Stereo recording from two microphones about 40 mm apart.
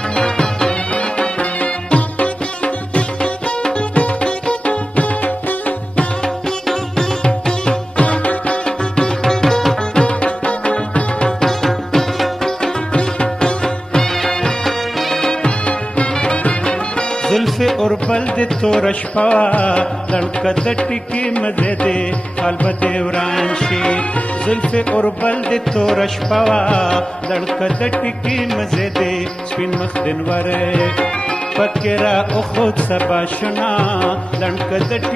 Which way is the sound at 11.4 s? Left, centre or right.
Centre.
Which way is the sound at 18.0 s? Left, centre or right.
Left.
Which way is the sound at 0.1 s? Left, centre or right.
Centre.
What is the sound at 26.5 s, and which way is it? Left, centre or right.
Music, centre.